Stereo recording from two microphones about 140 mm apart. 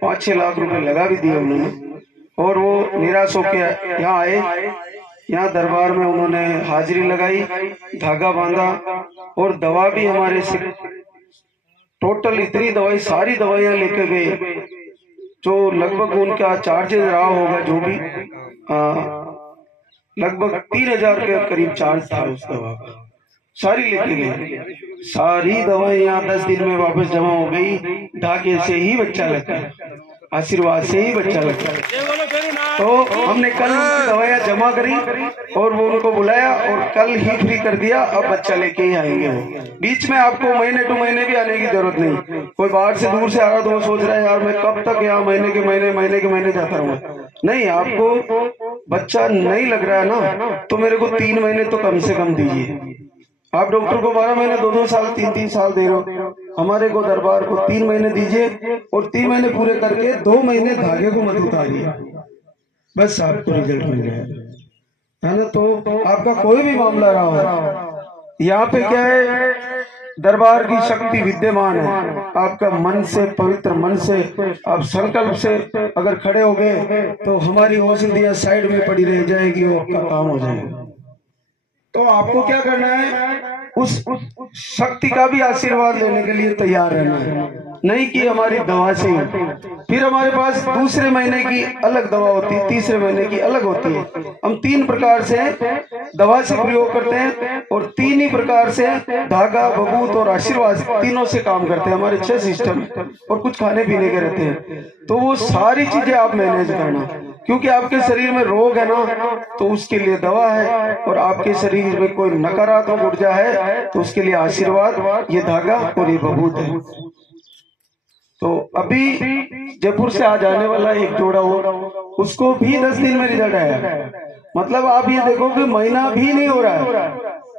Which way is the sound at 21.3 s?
15° right (ahead or behind).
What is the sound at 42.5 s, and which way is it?
Speech, 10° right (ahead or behind).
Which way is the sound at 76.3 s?
45° left (ahead or behind).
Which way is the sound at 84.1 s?
20° right (ahead or behind).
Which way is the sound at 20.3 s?
15° right (ahead or behind).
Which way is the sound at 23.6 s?
15° right (ahead or behind).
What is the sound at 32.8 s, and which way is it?
A man's voice, 15° right (ahead or behind).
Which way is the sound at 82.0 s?
90° right.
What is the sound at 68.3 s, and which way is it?
A man's voice, 10° left (ahead or behind).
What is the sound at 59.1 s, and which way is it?
Speech, 35° left (ahead or behind).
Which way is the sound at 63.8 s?
90° left.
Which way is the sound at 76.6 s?
90° left.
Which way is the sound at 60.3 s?
85° left.